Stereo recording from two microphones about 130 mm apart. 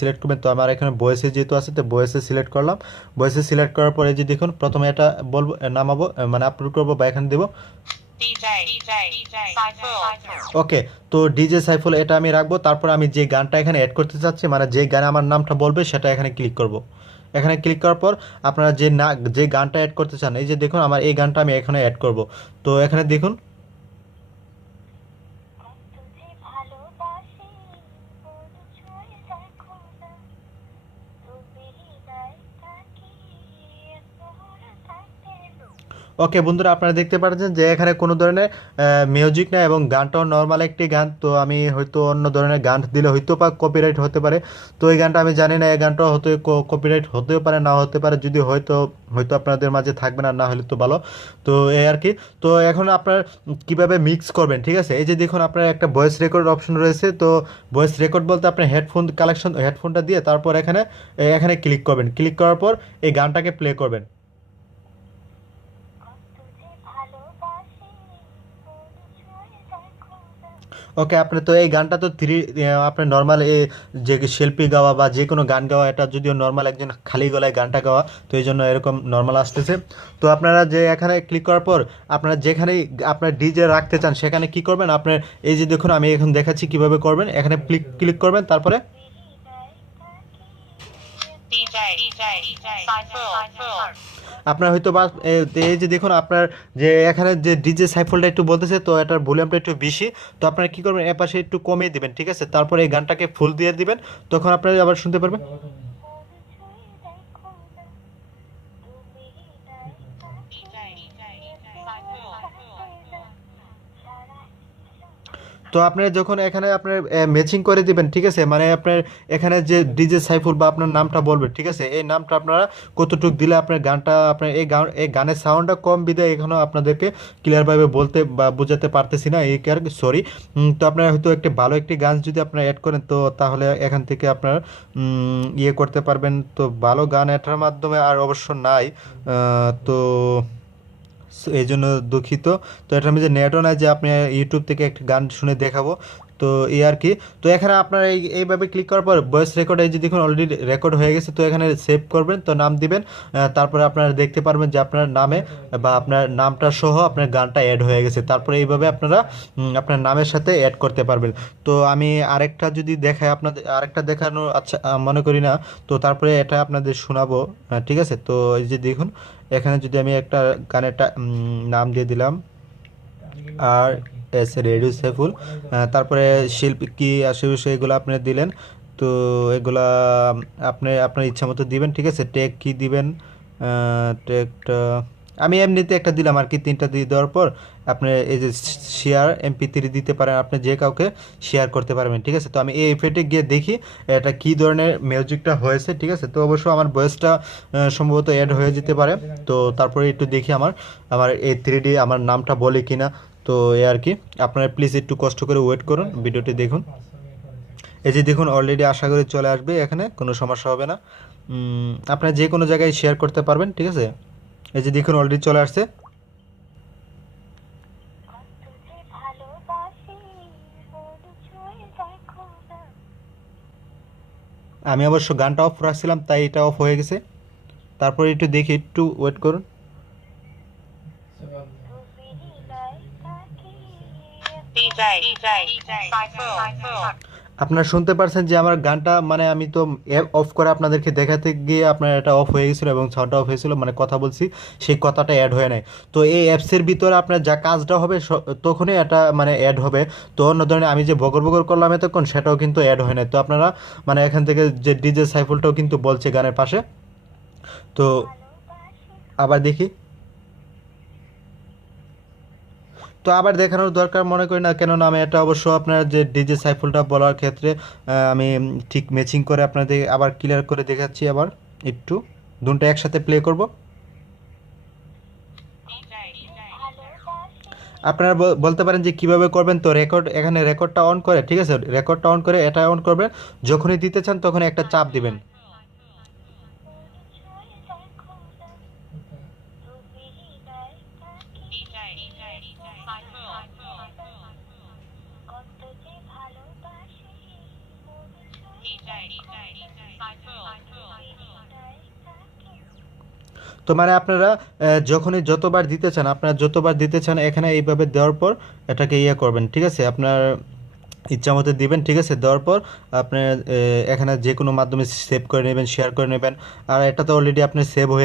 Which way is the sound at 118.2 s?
60° right (ahead or behind).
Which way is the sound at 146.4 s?
65° right (ahead or behind).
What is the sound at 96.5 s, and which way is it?
Speech, 5° right (ahead or behind).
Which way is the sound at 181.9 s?
55° right (ahead or behind).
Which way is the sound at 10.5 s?
45° right (ahead or behind).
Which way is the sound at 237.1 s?
60° right (ahead or behind).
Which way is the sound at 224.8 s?
60° right (ahead or behind).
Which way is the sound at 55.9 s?
25° right (ahead or behind).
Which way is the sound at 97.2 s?
45° right (ahead or behind).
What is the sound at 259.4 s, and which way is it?
Speech, 40° right (ahead or behind).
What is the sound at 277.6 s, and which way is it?
A man's voice, 50° right (ahead or behind).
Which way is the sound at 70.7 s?
55° right (ahead or behind).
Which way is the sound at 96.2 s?
25° right (ahead or behind).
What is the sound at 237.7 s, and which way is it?
Speech, 35° right (ahead or behind).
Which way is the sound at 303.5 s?
50° right (ahead or behind).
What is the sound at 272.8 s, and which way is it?
A man's voice, 45° right (ahead or behind).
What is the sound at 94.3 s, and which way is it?
Speech, 45° right (ahead or behind).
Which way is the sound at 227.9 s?
65° right (ahead or behind).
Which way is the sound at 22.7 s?
50° right (ahead or behind).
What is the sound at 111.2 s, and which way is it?
Vehicle, 45° right (ahead or behind).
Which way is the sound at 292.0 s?
10° right (ahead or behind).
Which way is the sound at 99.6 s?
60° right (ahead or behind).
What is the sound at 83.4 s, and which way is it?
Speech, 25° right (ahead or behind).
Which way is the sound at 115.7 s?
60° right (ahead or behind).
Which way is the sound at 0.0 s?
45° right (ahead or behind).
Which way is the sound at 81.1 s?
45° right (ahead or behind).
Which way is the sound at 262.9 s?
60° right (ahead or behind).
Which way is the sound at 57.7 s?
50° right (ahead or behind).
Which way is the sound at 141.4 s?
55° right (ahead or behind).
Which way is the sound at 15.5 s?
55° right (ahead or behind).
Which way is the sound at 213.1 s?
40° right (ahead or behind).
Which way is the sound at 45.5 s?
30° right (ahead or behind).